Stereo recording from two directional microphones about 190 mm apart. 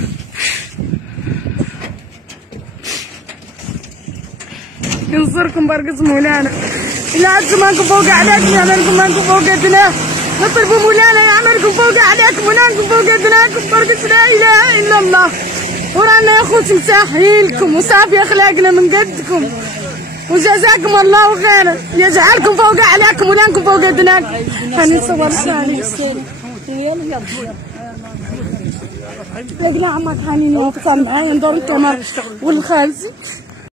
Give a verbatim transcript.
ينصركم بارك اسم مولانا. إلا عدتم أنكم فوق أعداءكم يعملكم أنكم فوق أدناكم. نطلبوا مولانا يعملكم فوق أعداءكم ونانكم فوق أدناكم بارك لا إله إلا الله. ورانا يا خوتي مساحيلكم وصافي أخلاقنا من قدكم وجزاكم الله خيرا. يجعلكم فوق أعلاكم ولانكم فوق أدناكم. هاني صور ثاني لقنا عمك هاني نوفر معايا ندور الكاميرا والخالتي.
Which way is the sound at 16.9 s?
20° right (ahead or behind).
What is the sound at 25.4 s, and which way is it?
A woman's voice, 30° right (ahead or behind).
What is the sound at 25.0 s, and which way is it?
A woman's voice, 40° right (ahead or behind).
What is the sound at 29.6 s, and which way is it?
Speech, 25° right (ahead or behind).